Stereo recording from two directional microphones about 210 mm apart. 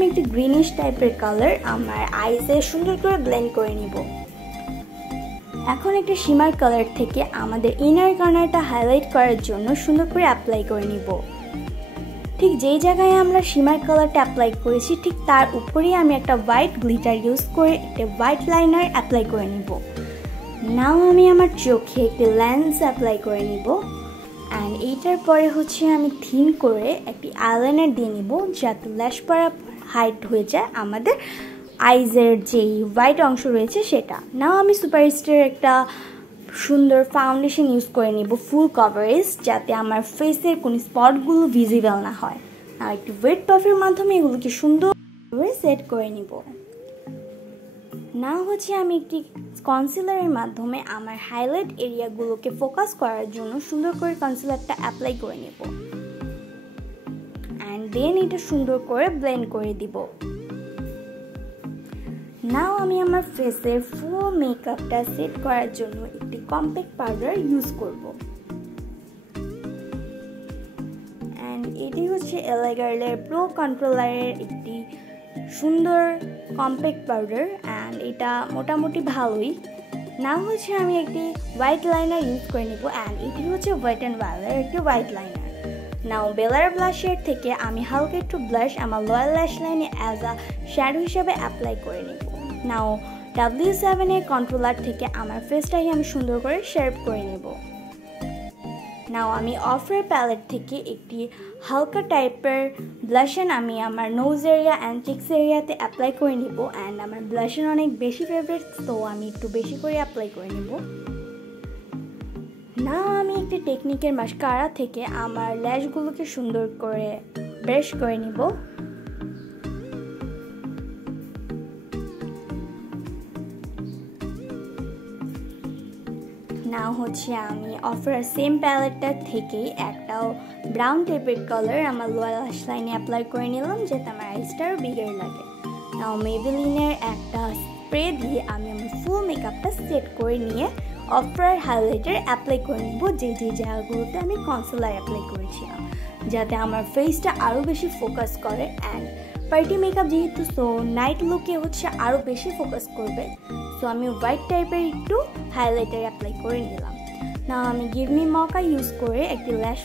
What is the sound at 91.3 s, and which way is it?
A woman's voice, centre (ahead or behind).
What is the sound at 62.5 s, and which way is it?
A woman's voice, 5° right (ahead or behind).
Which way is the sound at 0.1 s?
5° right (ahead or behind).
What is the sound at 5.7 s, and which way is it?
A woman's voice, 5° right (ahead or behind).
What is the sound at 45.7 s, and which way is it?
A woman's voice, 25° right (ahead or behind).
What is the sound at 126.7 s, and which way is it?
Speech, centre (ahead or behind).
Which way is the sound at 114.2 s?
5° right (ahead or behind).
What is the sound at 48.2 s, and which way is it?
A woman's voice, 5° right (ahead or behind).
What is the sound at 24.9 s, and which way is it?
A woman's voice, centre (ahead or behind).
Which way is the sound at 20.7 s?
5° right (ahead or behind).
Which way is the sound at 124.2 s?
Centre (ahead or behind).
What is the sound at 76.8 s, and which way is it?
A woman's voice, 10° right (ahead or behind).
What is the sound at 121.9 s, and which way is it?
Music, centre (ahead or behind).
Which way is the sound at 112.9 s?
10° right (ahead or behind).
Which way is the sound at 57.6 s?
5° right (ahead or behind).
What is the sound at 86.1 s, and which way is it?
A woman's voice, centre (ahead or behind).